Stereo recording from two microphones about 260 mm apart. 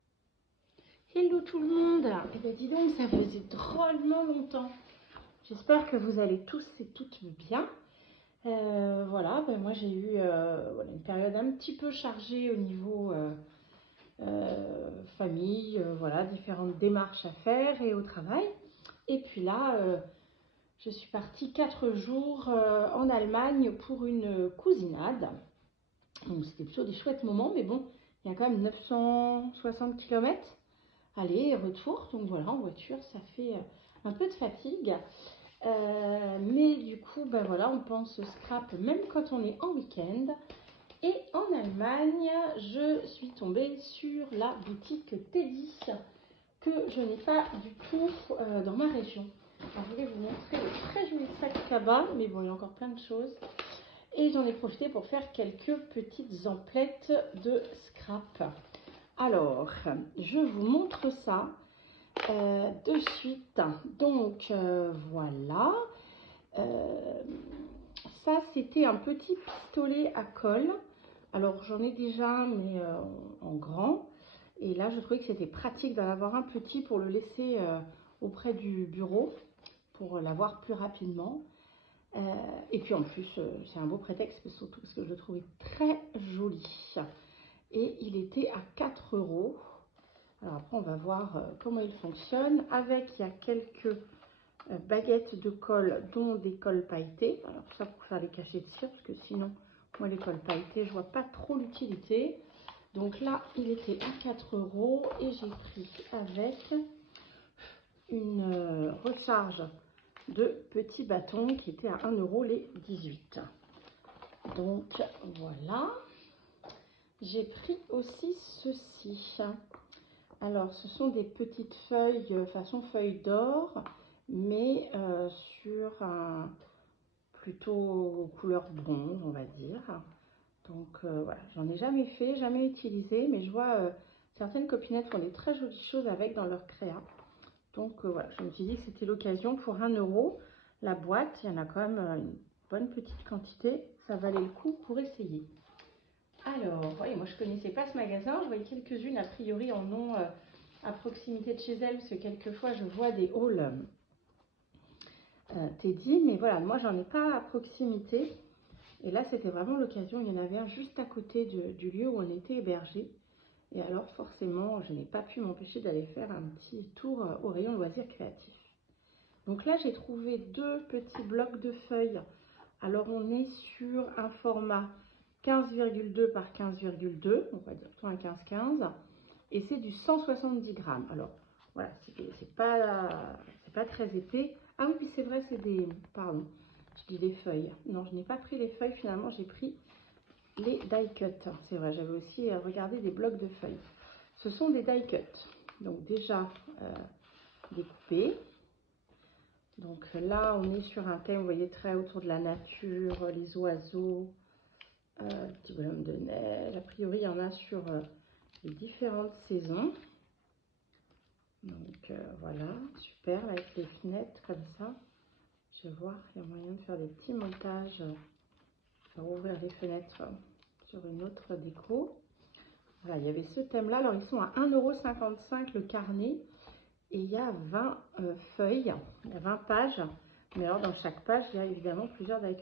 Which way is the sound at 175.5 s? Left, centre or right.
Centre.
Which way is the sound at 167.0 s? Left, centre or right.
Left.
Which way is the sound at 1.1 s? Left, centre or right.
Centre.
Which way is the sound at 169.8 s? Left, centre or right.
Centre.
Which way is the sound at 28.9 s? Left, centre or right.
Centre.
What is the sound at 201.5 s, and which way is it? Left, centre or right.
A woman's voice, centre.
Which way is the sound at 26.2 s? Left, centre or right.
Left.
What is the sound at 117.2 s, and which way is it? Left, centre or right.
A woman's voice, centre.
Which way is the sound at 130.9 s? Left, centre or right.
Centre.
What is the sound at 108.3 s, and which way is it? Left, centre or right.
Speech, centre.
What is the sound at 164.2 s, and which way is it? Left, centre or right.
Speech, left.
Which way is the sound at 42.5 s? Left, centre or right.
Left.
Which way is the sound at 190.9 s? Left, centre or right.
Centre.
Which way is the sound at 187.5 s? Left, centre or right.
Centre.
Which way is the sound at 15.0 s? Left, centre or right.
Centre.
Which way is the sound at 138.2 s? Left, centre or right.
Centre.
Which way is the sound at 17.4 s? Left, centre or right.
Centre.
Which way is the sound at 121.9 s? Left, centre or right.
Centre.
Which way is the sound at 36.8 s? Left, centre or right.
Left.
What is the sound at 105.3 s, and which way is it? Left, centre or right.
Speech, left.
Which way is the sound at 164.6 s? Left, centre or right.
Centre.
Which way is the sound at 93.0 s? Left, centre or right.
Centre.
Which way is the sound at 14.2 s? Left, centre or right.
Centre.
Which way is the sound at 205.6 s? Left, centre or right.
Centre.